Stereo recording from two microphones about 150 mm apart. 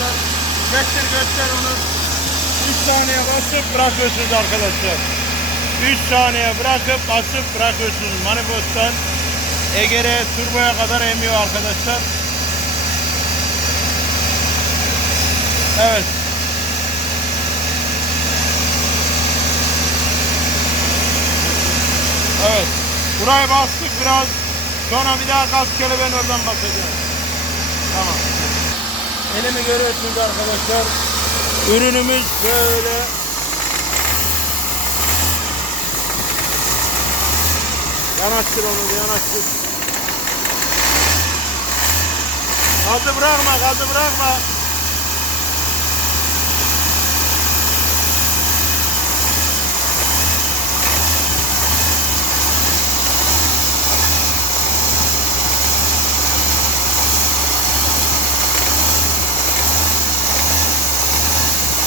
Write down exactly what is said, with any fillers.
Göster göster onu. üç saniye basıp bırakıyorsunuz arkadaşlar. üç saniye bırakıp basıp bırakıyorsunuz. Manifoldtan egere turboya kadar emiyor arkadaşlar. Evet. Evet. Burayı bastık biraz. Sonra bir daha gaz kelebeğini oradan basacağız. Tamam. Elimi görüyorsunuz arkadaşlar. Ürünümüz böyle. Yanaştır onu, yanaştır. Gazı bırakma, gazı bırakma.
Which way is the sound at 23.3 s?
Centre (ahead or behind).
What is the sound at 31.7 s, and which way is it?
Speech, 70° left (ahead or behind).